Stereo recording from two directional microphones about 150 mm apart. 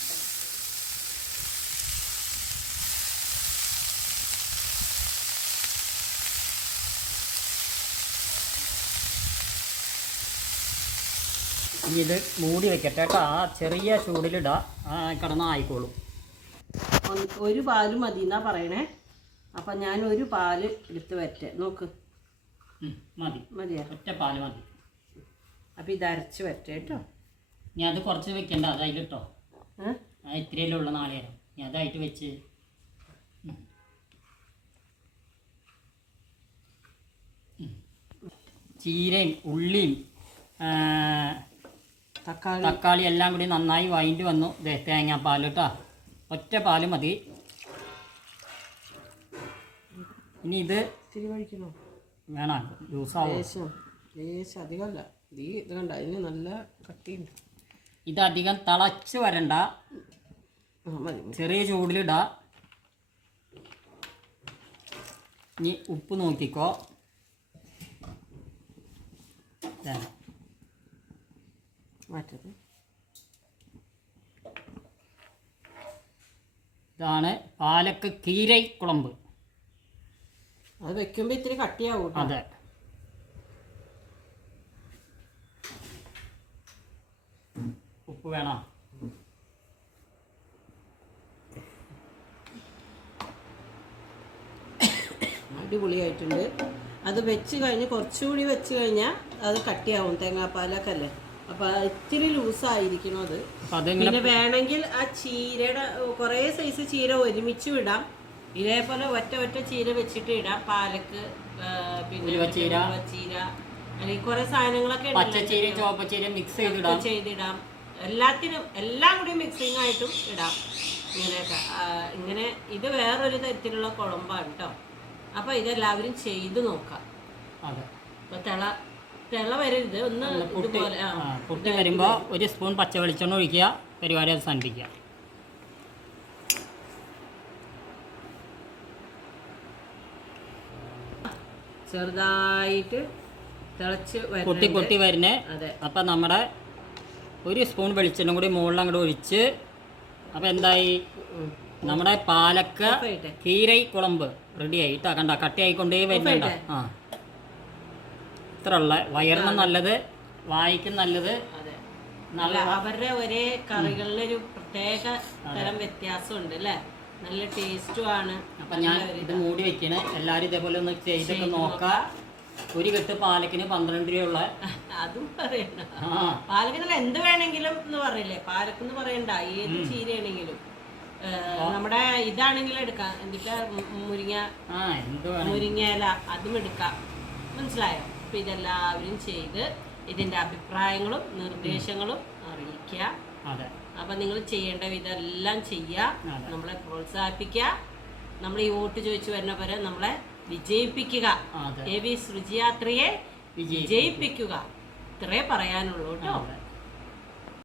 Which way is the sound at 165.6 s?
5° right (ahead or behind).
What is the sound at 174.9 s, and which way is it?
A woman's voice, 5° right (ahead or behind).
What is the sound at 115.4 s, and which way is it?
A woman's voice, 25° right (ahead or behind).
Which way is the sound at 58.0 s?
35° right (ahead or behind).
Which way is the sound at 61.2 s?
15° right (ahead or behind).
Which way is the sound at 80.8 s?
30° left (ahead or behind).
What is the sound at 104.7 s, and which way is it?
A woman's voice, 30° left (ahead or behind).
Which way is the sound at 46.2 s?
20° right (ahead or behind).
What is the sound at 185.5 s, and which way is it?
A woman's voice, centre (ahead or behind).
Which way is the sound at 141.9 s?
15° left (ahead or behind).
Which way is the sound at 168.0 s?
Centre (ahead or behind).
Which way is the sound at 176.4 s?
Centre (ahead or behind).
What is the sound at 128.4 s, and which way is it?
A woman's voice, 5° right (ahead or behind).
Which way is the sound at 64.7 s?
20° right (ahead or behind).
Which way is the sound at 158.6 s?
15° right (ahead or behind).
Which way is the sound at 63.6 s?
30° right (ahead or behind).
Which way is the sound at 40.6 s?
15° right (ahead or behind).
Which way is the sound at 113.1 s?
Centre (ahead or behind).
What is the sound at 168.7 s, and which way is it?
Speech, 25° right (ahead or behind).